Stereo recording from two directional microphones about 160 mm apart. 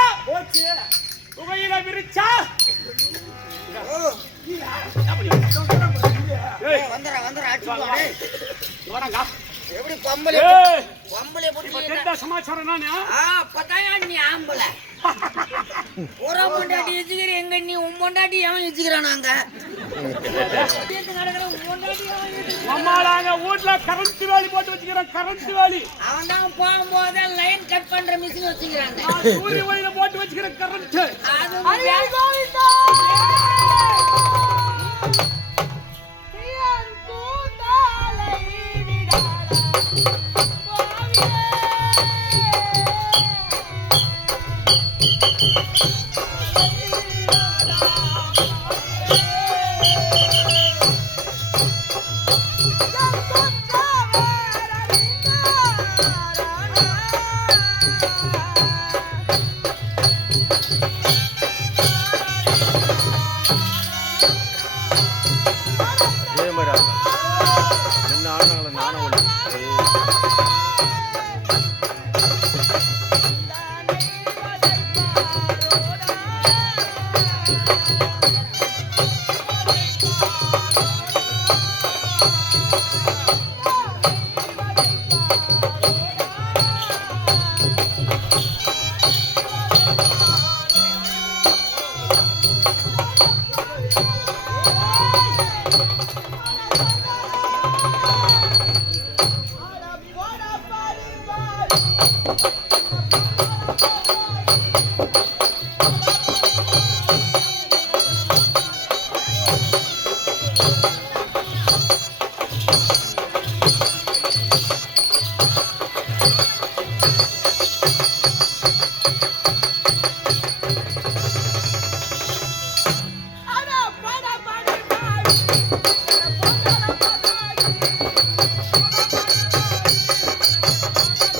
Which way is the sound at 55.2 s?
20° left (ahead or behind).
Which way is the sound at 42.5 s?
5° left (ahead or behind).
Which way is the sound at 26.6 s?
90° left.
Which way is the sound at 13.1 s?
85° right.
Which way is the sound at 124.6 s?
Centre (ahead or behind).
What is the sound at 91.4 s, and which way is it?
Music, 10° right (ahead or behind).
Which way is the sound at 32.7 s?
Centre (ahead or behind).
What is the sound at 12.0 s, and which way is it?
A man's voice, 20° right (ahead or behind).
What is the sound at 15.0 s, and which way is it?
Chicken, 20° right (ahead or behind).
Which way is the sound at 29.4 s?
20° left (ahead or behind).